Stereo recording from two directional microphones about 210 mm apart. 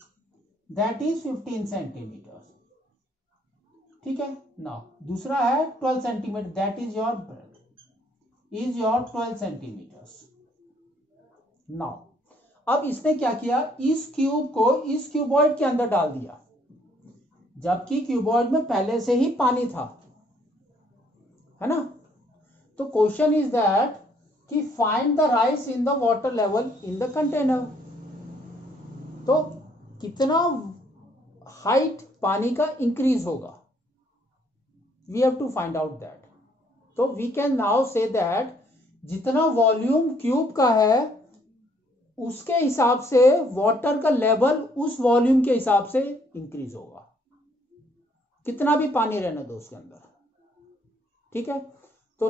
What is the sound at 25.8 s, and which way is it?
A woman's voice, 15° left (ahead or behind).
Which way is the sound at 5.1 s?
Centre (ahead or behind).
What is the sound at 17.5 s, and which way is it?
Speech, centre (ahead or behind).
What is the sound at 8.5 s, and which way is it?
Speech, centre (ahead or behind).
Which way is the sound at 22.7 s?
5° left (ahead or behind).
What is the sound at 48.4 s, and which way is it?
Speech, 10° left (ahead or behind).